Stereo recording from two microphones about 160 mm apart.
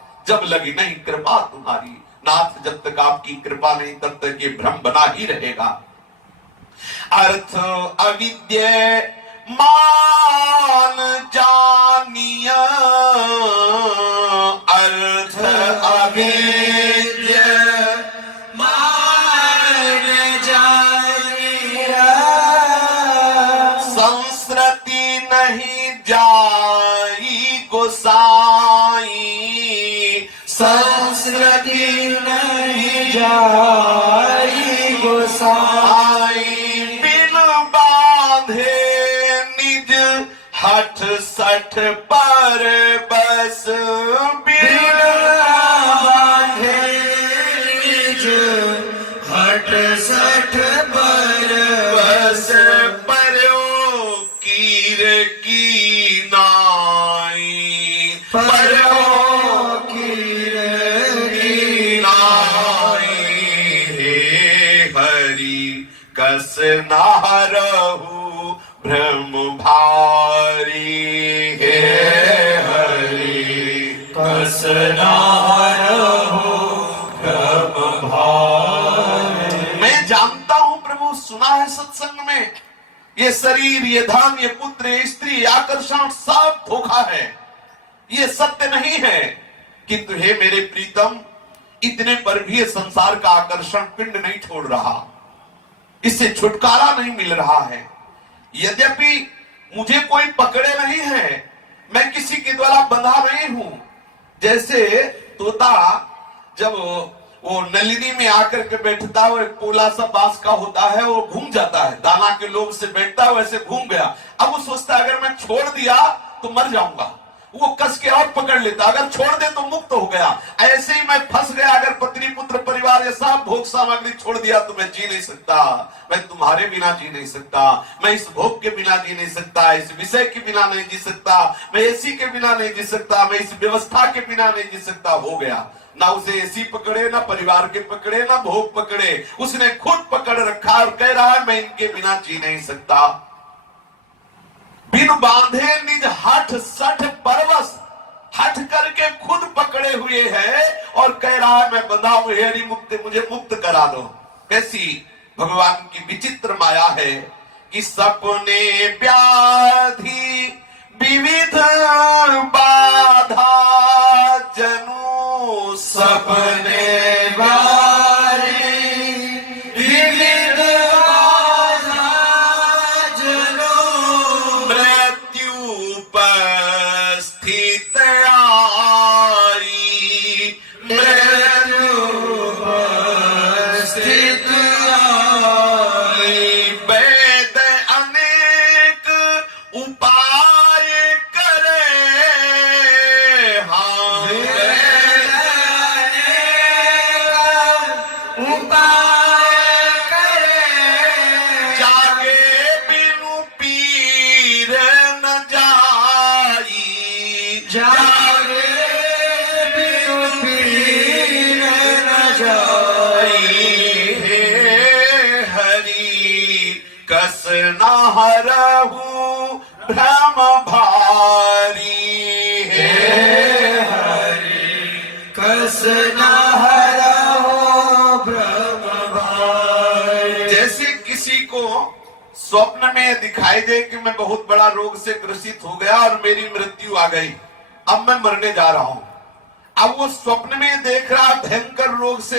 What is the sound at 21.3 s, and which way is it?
Chant, 45° right (ahead or behind).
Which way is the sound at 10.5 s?
45° right (ahead or behind).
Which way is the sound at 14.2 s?
45° right (ahead or behind).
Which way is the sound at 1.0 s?
40° right (ahead or behind).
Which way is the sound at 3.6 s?
45° right (ahead or behind).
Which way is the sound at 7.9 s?
45° right (ahead or behind).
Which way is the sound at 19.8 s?
40° right (ahead or behind).